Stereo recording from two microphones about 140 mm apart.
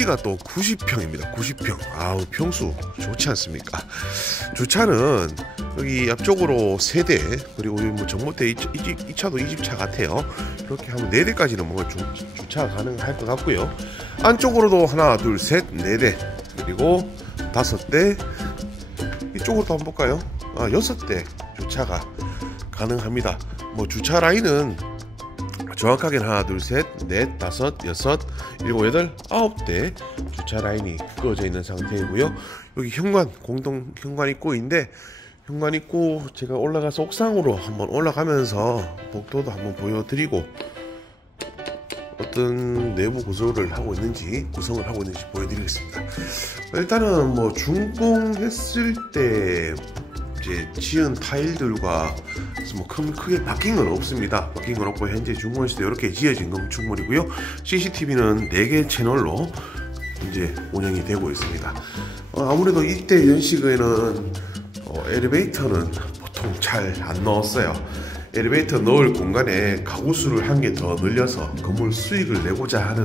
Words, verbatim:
여기가 또 구십 평입니다. 구십 평. 아우, 평수 좋지 않습니까? 주차는 여기 앞쪽으로 세 대, 그리고 뭐 전봇대 이, 이, 이 차도 이 집 차 같아요. 이렇게 하면 네 대까지는 뭐 주, 주차가 가능할 것 같고요. 안쪽으로도 하나, 둘, 셋, 네 대, 그리고 다섯 대. 이쪽으로도 한번 볼까요? 아, 여섯 대 주차가 가능합니다. 뭐 주차 라인은 정확하게는 하나, 둘, 셋, 넷, 다섯, 여섯, 일곱, 여덟, 아홉 대 주차 라인이 그어져 있는 상태이고요. 여기 현관, 공동 현관 입구인데, 현관 입구 제가 올라가서 옥상으로 한번 올라가면서 복도도 한번 보여드리고 어떤 내부 구조를 하고 있는지, 구성을 하고 있는지 보여드리겠습니다. 일단은 뭐 준공했을 때 이제 지은 타일들과 뭐 큰, 크게 바뀐 건 없습니다. 바뀐 건 없고 현재 준공했을 때 이렇게 지어진 건축물이고요. 씨씨티비는 네 개 채널로 이제 운영이 되고 있습니다. 어, 아무래도 이때 연식에는 어, 엘리베이터는 보통 잘 안 넣었어요. 엘리베이터 넣을 공간에 가구 수를 한 개 더 늘려서 건물 수익을 내고자 하는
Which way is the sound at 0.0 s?
10° left (ahead or behind).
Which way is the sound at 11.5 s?
Centre (ahead or behind).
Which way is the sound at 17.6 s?
25° left (ahead or behind).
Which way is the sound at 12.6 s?
25° left (ahead or behind).